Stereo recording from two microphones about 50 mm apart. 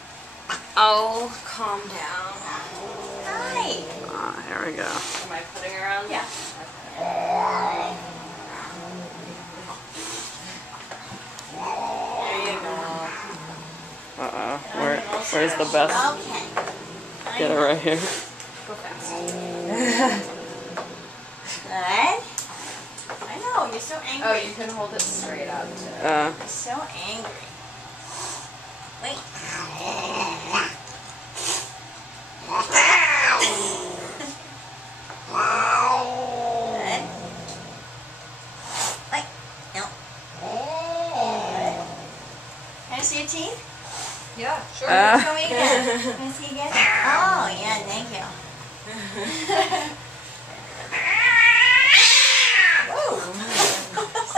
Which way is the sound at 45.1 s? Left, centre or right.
Centre.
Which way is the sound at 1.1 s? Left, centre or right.
Centre.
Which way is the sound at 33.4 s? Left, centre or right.
Centre.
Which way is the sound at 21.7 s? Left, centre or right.
Centre.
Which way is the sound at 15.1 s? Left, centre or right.
Centre.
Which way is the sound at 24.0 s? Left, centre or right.
Centre.